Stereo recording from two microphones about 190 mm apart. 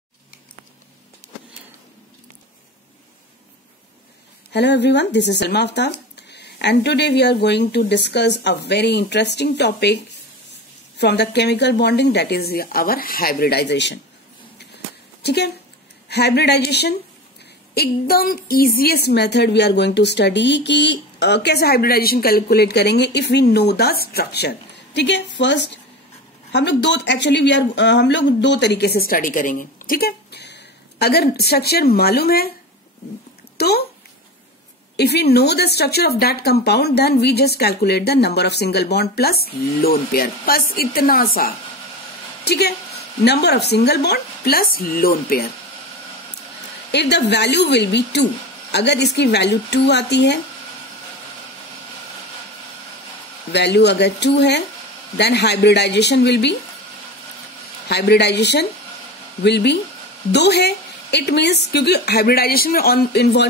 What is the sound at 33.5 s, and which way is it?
Speech, 55° left (ahead or behind).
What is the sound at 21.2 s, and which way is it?
Speech, 65° left (ahead or behind).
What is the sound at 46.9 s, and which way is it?
Speech, 65° left (ahead or behind).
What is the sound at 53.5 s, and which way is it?
Speech, 65° left (ahead or behind).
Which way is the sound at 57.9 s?
60° left (ahead or behind).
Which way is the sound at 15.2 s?
60° left (ahead or behind).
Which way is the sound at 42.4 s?
60° left (ahead or behind).